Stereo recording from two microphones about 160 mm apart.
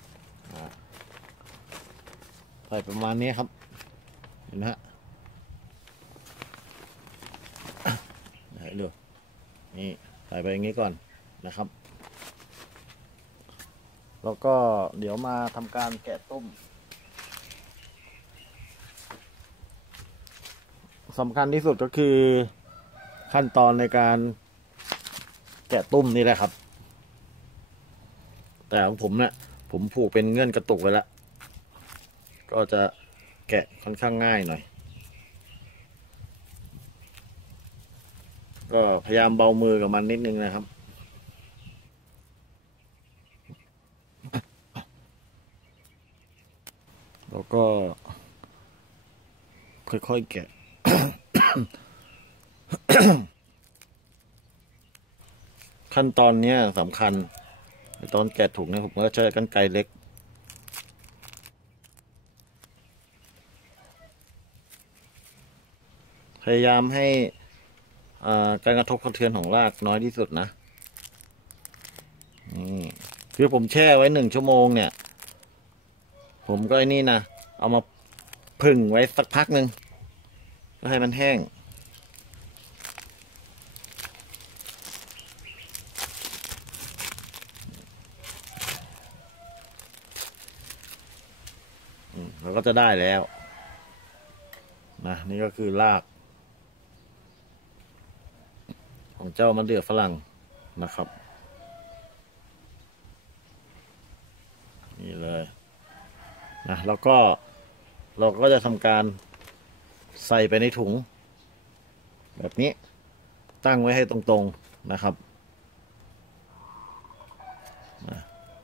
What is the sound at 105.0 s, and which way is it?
Speech, 65° right (ahead or behind).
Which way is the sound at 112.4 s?
60° right (ahead or behind).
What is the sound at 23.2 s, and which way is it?
Chicken, 50° right (ahead or behind).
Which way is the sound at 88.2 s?
Centre (ahead or behind).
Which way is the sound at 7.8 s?
60° right (ahead or behind).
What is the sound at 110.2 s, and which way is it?
Speech, 65° right (ahead or behind).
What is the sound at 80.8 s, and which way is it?
Speech, 70° right (ahead or behind).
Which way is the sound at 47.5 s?
70° right (ahead or behind).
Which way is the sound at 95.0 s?
65° right (ahead or behind).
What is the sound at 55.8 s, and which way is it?
Speech, 70° right (ahead or behind).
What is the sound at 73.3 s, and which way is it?
Speech, 70° right (ahead or behind).